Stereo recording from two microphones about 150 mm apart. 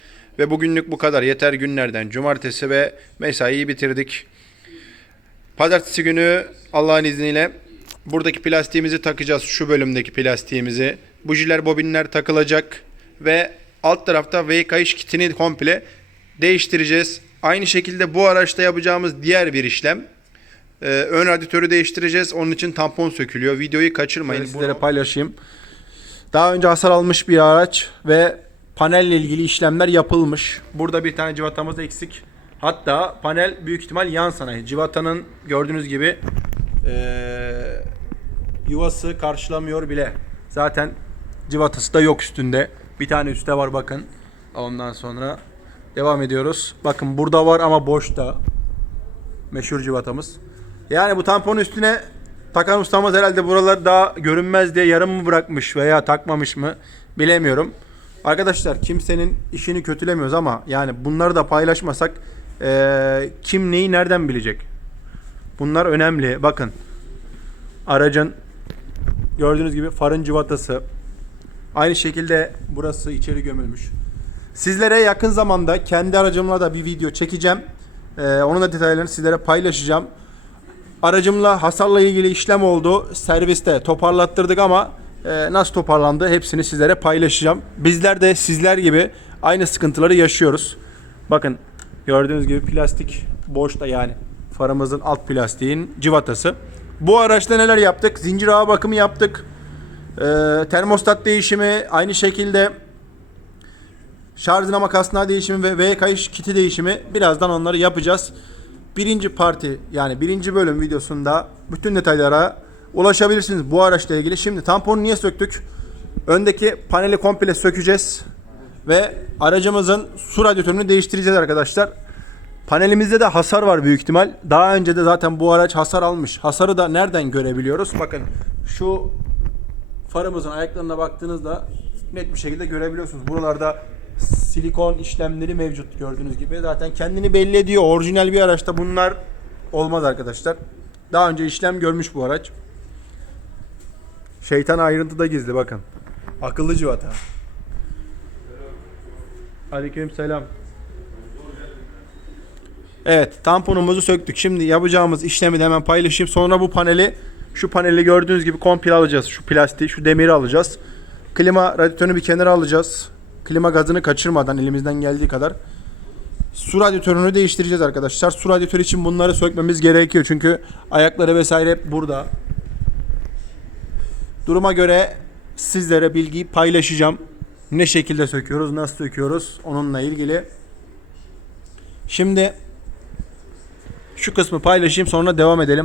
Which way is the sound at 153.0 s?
40° left (ahead or behind).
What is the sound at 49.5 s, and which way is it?
A man's voice, 15° left (ahead or behind).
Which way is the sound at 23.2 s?
10° left (ahead or behind).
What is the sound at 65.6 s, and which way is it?
A man's voice, 20° left (ahead or behind).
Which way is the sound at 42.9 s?
15° left (ahead or behind).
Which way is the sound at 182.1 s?
40° left (ahead or behind).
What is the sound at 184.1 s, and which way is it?
Speech, 50° left (ahead or behind).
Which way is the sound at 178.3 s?
20° left (ahead or behind).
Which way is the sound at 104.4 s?
25° left (ahead or behind).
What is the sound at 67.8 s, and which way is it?
A man's voice, 20° left (ahead or behind).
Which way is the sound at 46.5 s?
30° left (ahead or behind).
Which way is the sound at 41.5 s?
35° left (ahead or behind).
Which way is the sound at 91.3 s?
15° left (ahead or behind).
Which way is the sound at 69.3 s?
15° left (ahead or behind).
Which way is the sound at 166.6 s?
50° left (ahead or behind).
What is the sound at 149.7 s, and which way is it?
Speech, 10° right (ahead or behind).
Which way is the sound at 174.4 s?
30° left (ahead or behind).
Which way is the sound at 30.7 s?
10° left (ahead or behind).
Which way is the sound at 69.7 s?
15° left (ahead or behind).